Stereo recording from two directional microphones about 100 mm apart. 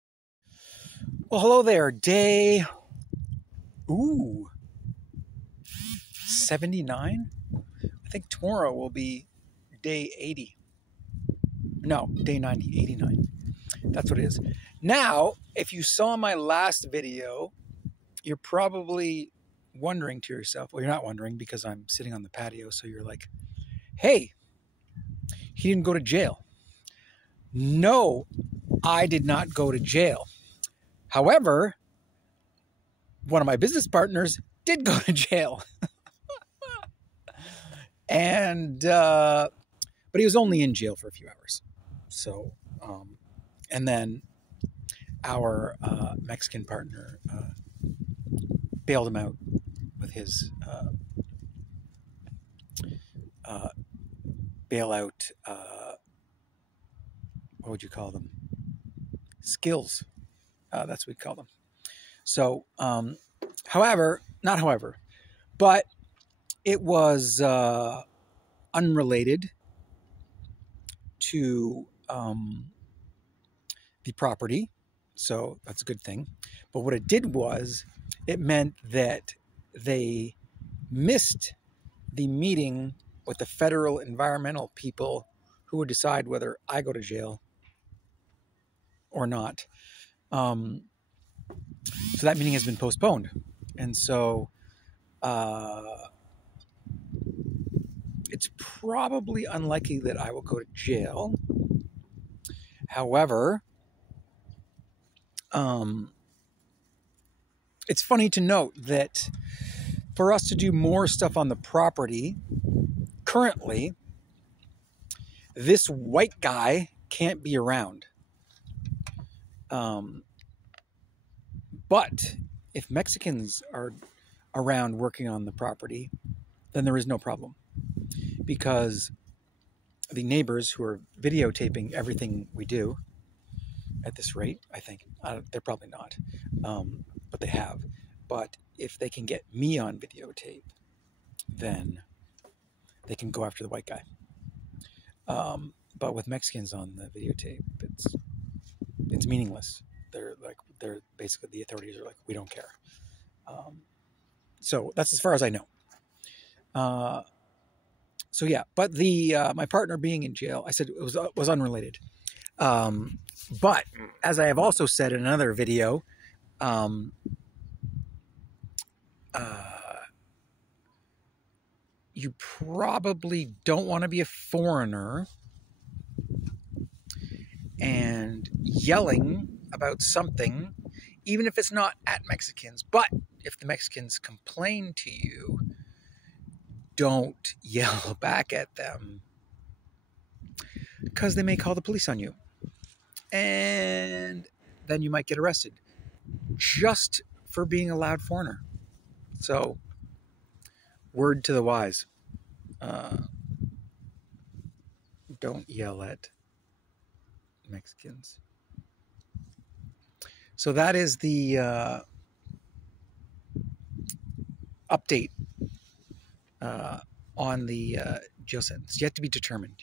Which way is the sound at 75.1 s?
10° left (ahead or behind).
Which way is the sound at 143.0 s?
15° left (ahead or behind).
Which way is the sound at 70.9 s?
15° left (ahead or behind).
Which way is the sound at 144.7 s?
15° left (ahead or behind).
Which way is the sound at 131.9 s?
15° left (ahead or behind).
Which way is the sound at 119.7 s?
10° left (ahead or behind).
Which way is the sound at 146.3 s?
15° left (ahead or behind).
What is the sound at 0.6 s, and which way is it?
Speech, 15° left (ahead or behind).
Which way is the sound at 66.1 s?
10° left (ahead or behind).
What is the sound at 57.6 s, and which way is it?
Speech, 15° left (ahead or behind).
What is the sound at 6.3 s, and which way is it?
Speech, 5° left (ahead or behind).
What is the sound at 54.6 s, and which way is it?
Speech, 15° left (ahead or behind).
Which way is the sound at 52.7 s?
10° left (ahead or behind).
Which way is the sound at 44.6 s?
10° left (ahead or behind).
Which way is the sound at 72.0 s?
10° left (ahead or behind).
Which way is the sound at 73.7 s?
15° left (ahead or behind).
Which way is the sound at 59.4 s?
20° left (ahead or behind).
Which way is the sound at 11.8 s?
5° left (ahead or behind).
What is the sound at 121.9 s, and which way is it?
Speech, 10° left (ahead or behind).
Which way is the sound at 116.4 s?
5° left (ahead or behind).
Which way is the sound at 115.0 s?
10° left (ahead or behind).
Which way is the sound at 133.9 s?
10° left (ahead or behind).